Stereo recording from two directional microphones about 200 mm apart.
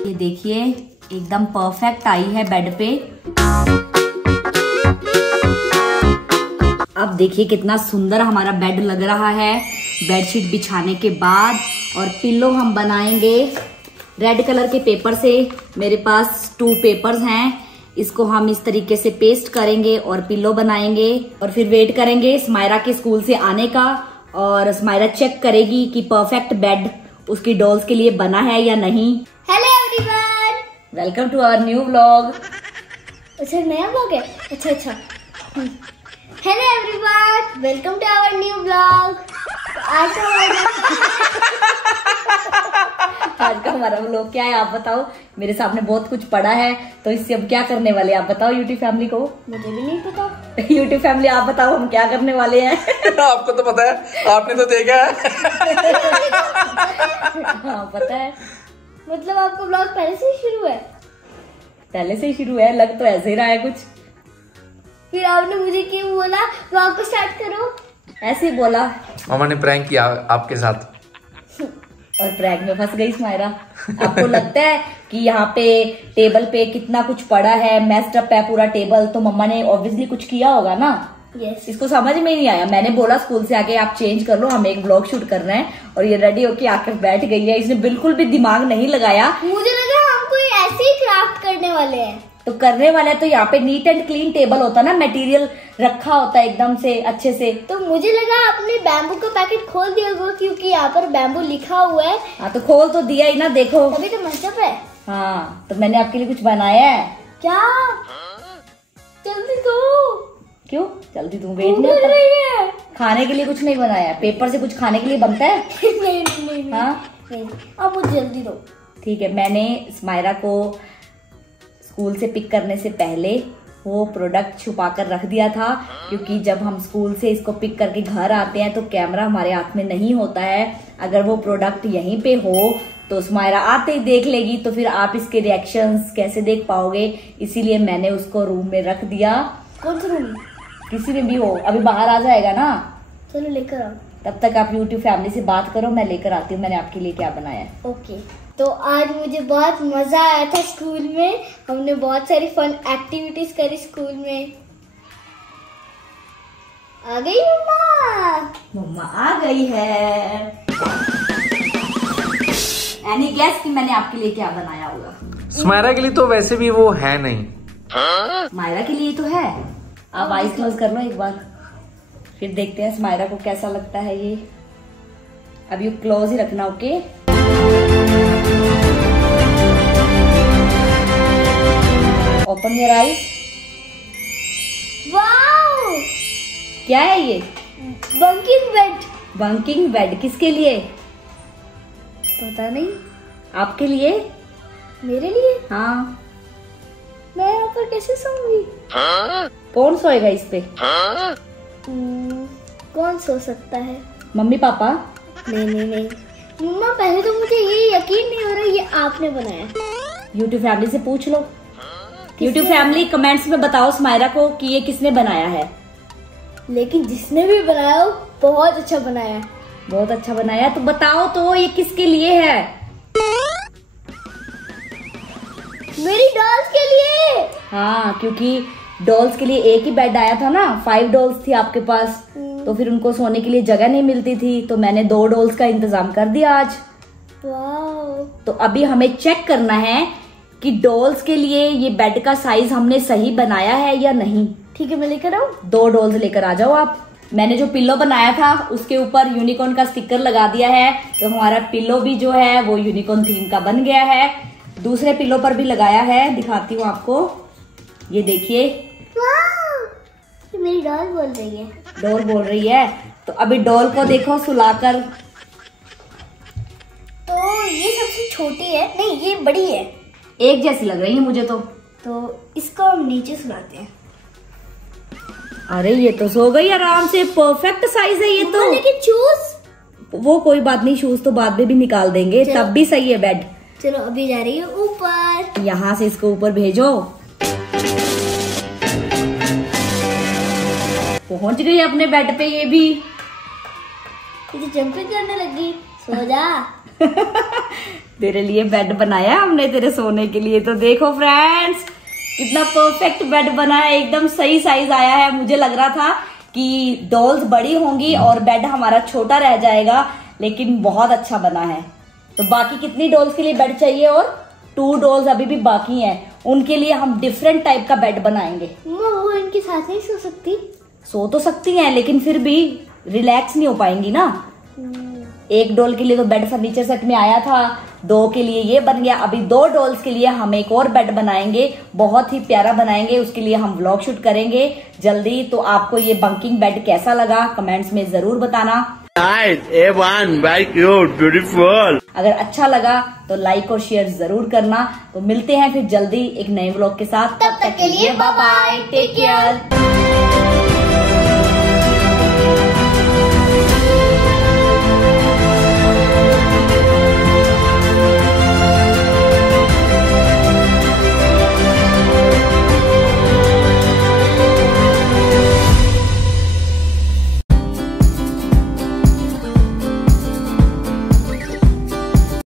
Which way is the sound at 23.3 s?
Centre (ahead or behind).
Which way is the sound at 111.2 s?
Centre (ahead or behind).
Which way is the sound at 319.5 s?
10° right (ahead or behind).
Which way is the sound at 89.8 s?
Centre (ahead or behind).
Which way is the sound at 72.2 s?
5° right (ahead or behind).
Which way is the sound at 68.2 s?
Centre (ahead or behind).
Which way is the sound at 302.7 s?
Centre (ahead or behind).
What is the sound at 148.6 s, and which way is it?
A woman's voice, 15° right (ahead or behind).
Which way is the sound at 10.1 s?
Centre (ahead or behind).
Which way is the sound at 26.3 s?
Centre (ahead or behind).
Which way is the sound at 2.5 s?
Centre (ahead or behind).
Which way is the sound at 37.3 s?
15° right (ahead or behind).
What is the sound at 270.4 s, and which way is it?
Speech, centre (ahead or behind).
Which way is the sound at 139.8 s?
Centre (ahead or behind).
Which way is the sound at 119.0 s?
Centre (ahead or behind).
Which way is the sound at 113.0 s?
Centre (ahead or behind).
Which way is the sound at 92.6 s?
Centre (ahead or behind).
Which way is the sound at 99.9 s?
10° right (ahead or behind).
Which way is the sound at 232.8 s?
5° right (ahead or behind).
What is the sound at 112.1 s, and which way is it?
A child's voice, 15° right (ahead or behind).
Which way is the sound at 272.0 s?
5° right (ahead or behind).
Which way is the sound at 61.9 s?
Centre (ahead or behind).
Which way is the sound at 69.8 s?
10° right (ahead or behind).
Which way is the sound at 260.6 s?
Centre (ahead or behind).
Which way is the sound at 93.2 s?
Centre (ahead or behind).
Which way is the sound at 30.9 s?
Centre (ahead or behind).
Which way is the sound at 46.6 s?
Centre (ahead or behind).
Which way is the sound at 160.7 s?
Centre (ahead or behind).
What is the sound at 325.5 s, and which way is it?
A woman's voice, centre (ahead or behind).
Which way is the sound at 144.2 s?
Centre (ahead or behind).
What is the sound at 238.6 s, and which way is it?
Speech, centre (ahead or behind).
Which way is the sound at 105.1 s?
Centre (ahead or behind).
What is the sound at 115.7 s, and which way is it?
A child's voice, 15° right (ahead or behind).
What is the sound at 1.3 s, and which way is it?
A woman's voice, centre (ahead or behind).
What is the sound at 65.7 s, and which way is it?
Speech, 15° right (ahead or behind).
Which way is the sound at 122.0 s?
Centre (ahead or behind).